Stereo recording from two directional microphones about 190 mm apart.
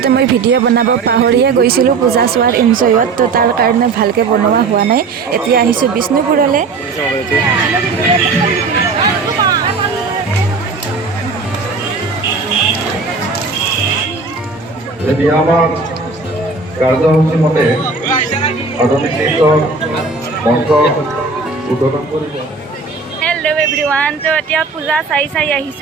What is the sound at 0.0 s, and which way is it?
Speech, 60° right (ahead or behind).